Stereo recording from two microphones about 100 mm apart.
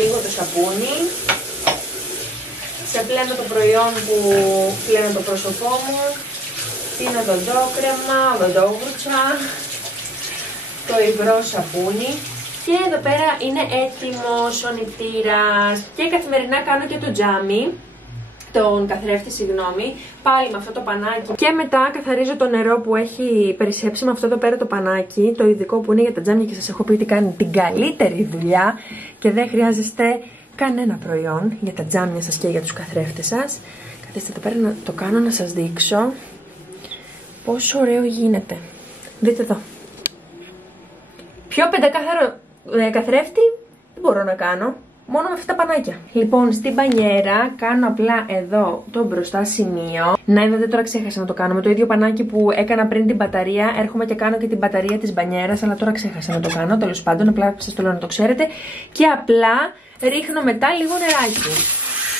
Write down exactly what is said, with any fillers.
λίγο το σαπούνι. Ξεπλένω το προϊόν που πλένω το πρόσωπό μου. Πίνω το οντόκρεμα, οδοντόβουρτσα, το υγρό σαπούνι. Και εδώ πέρα είναι έτοιμος ο νηπτήρας. Και καθημερινά κάνω και το τζάμι. Τον καθρέφτη, συγγνώμη, πάλι με αυτό το πανάκι. Και μετά καθαρίζω το νερό που έχει περισσέψει με αυτό εδώ πέρα το πανάκι, το ειδικό που είναι για τα τζάμια και σας έχω πει ότι κάνει την καλύτερη δουλειά και δεν χρειάζεστε κανένα προϊόν για τα τζάμια σας και για τους καθρέφτες σας. Καθίστε εδώ πέρα να το κάνω να σας δείξω πόσο ωραίο γίνεται. Δείτε εδώ. Πιο πεντακάθαρο ε, καθρέφτη δεν μπορώ να κάνω. Μόνο με αυτά τα πανάκια. Λοιπόν, στην μπανιέρα κάνω απλά εδώ το μπροστά σημείο. Να είδατε, τώρα ξέχασα να το κάνω. Με το ίδιο πανάκι που έκανα πριν την μπαταρία, έρχομαι και κάνω και την μπαταρία της μπανιέρας. Αλλά τώρα ξέχασα να το κάνω. Τέλος πάντων, απλά σας το λέω να το ξέρετε. Και απλά ρίχνω μετά λίγο νεράκι.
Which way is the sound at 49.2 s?
15° right (ahead or behind).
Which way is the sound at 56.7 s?
10° right (ahead or behind).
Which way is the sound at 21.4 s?
20° left (ahead or behind).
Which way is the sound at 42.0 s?
15° right (ahead or behind).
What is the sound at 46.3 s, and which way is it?
A woman's voice, 15° left (ahead or behind).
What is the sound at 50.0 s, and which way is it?
A woman's voice, 15° left (ahead or behind).